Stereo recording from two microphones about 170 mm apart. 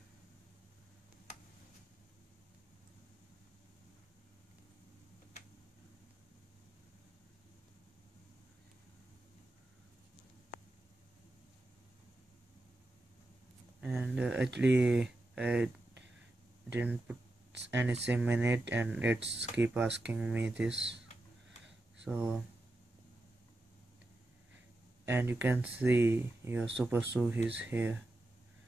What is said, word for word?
And uh, actually I didn't put any sim in it, and it's keep asking me this. So, and you can see your Super S U is here.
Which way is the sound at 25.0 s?
10° right (ahead or behind).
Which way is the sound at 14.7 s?
5° right (ahead or behind).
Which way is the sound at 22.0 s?
10° right (ahead or behind).